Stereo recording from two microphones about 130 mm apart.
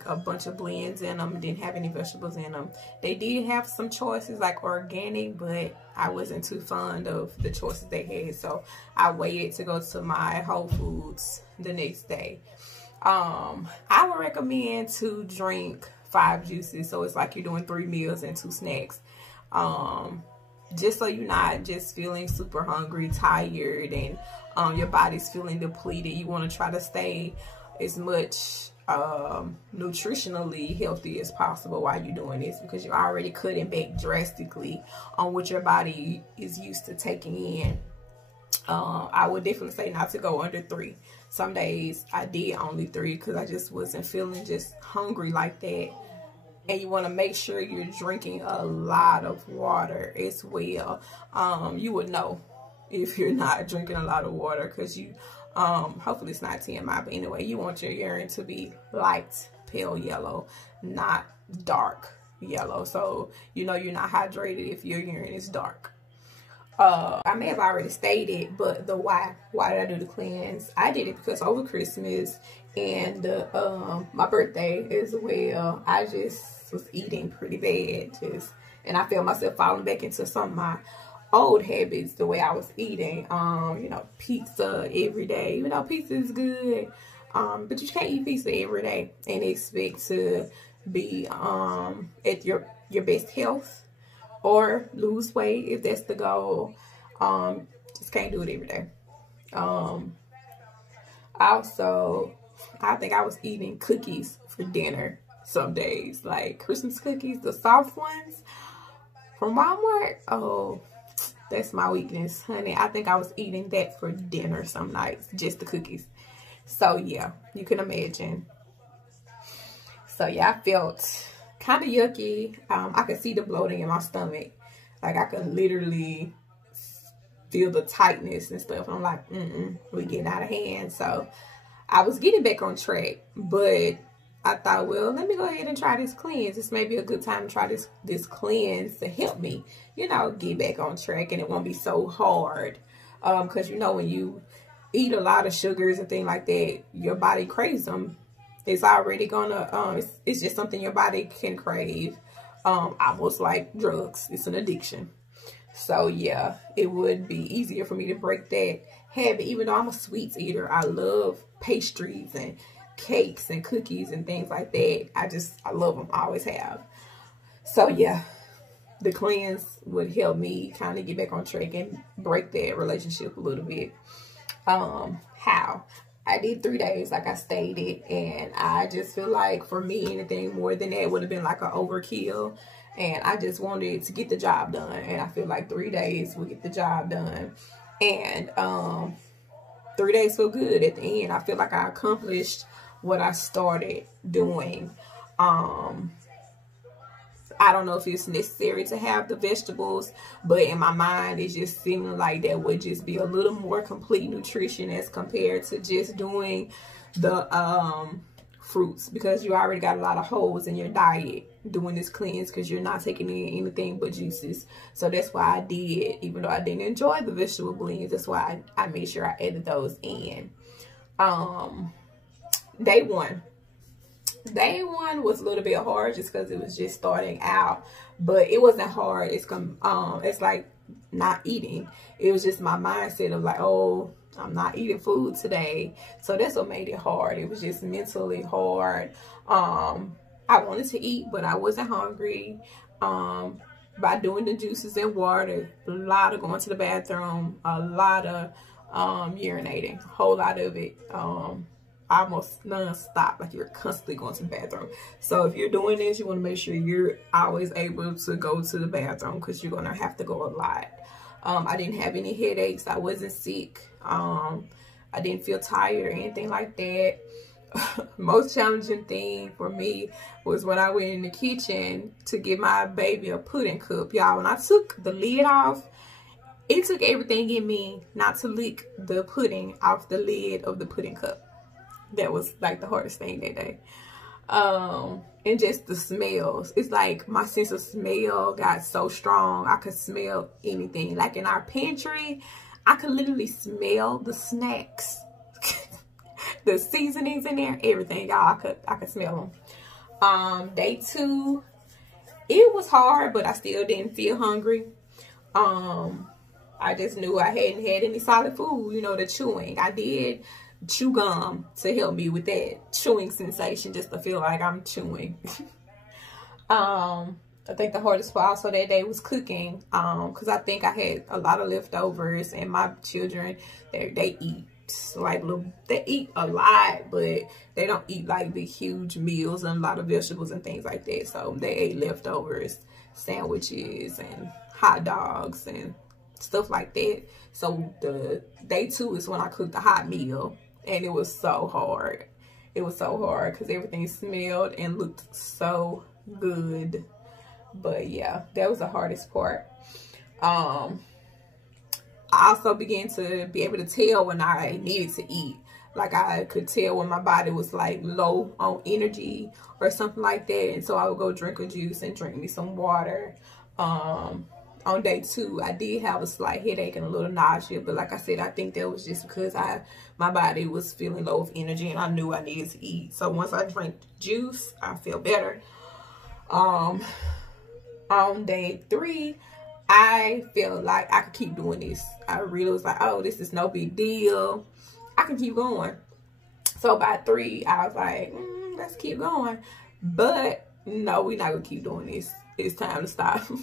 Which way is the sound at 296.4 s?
25° right (ahead or behind).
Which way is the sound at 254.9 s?
15° right (ahead or behind).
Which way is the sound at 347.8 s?
20° right (ahead or behind).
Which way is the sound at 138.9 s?
25° right (ahead or behind).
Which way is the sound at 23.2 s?
25° right (ahead or behind).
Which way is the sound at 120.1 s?
20° right (ahead or behind).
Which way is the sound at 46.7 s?
25° right (ahead or behind).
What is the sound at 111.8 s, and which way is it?
A woman's voice, 25° right (ahead or behind).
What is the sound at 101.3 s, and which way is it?
A woman's voice, 20° right (ahead or behind).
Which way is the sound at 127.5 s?
25° right (ahead or behind).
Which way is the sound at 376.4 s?
20° right (ahead or behind).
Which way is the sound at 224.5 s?
20° right (ahead or behind).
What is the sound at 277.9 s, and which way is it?
A woman's voice, 25° right (ahead or behind).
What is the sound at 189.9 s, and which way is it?
A woman's voice, 25° right (ahead or behind).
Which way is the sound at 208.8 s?
25° right (ahead or behind).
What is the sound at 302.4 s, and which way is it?
A woman's voice, 20° right (ahead or behind).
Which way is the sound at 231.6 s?
25° right (ahead or behind).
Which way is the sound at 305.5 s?
25° right (ahead or behind).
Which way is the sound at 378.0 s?
20° right (ahead or behind).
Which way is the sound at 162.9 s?
25° right (ahead or behind).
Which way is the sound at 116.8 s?
25° right (ahead or behind).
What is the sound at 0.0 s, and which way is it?
Speech, 20° right (ahead or behind).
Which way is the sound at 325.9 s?
25° right (ahead or behind).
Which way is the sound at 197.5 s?
20° right (ahead or behind).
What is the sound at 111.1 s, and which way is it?
Music, 25° right (ahead or behind).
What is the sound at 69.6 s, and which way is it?
Speech, 25° right (ahead or behind).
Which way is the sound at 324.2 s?
25° right (ahead or behind).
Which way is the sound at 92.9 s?
25° right (ahead or behind).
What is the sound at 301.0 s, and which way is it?
Speech, 15° right (ahead or behind).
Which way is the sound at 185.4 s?
20° right (ahead or behind).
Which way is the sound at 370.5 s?
25° right (ahead or behind).